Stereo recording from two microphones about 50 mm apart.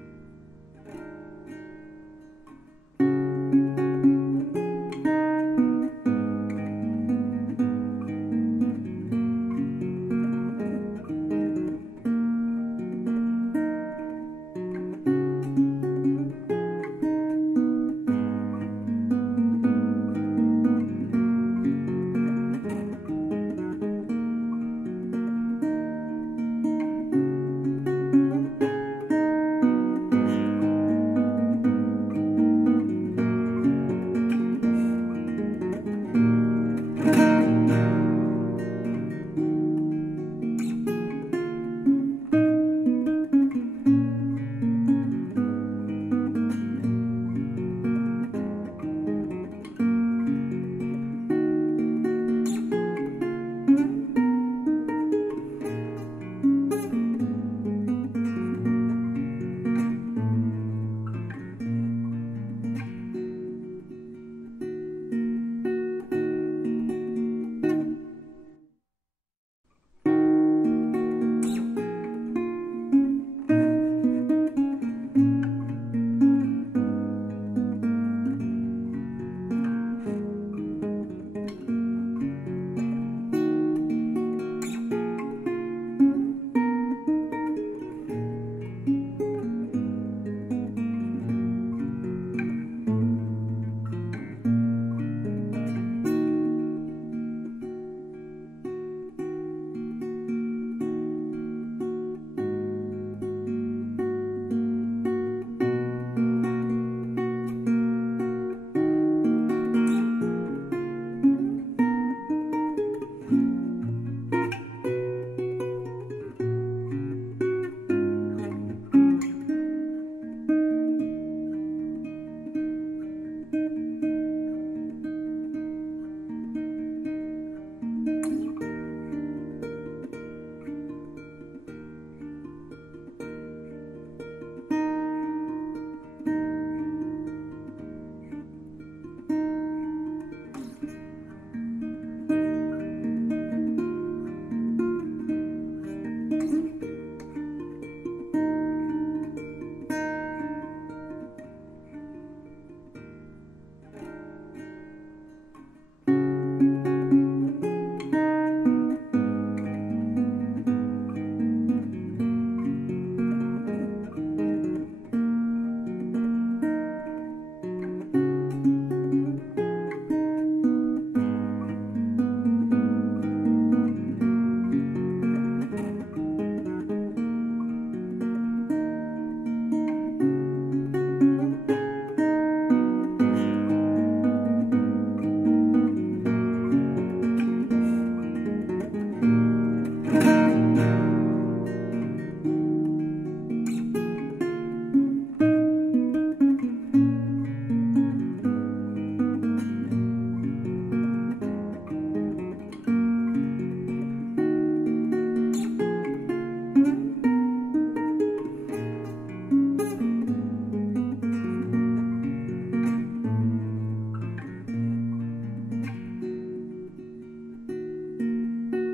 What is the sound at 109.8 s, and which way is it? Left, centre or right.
Music, right.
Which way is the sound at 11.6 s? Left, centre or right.
Right.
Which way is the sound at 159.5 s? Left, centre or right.
Right.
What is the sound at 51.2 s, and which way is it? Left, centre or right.
Music, centre.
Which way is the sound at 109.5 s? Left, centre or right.
Right.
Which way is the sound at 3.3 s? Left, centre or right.
Centre.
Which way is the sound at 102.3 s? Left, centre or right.
Right.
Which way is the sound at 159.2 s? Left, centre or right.
Right.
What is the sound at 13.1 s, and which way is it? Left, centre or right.
Music, right.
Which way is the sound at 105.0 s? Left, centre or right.
Right.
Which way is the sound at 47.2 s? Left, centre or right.
Right.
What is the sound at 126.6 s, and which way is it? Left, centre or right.
Music, right.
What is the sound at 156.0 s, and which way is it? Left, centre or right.
Music, centre.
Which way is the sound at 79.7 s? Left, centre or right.
Right.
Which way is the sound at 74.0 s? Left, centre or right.
Right.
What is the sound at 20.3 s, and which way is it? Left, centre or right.
Music, centre.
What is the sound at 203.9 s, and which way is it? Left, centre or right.
Music, right.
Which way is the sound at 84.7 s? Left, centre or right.
Right.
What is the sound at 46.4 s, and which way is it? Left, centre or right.
Music, right.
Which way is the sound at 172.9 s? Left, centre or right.
Right.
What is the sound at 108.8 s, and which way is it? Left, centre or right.
Music, right.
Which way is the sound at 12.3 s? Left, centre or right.
Right.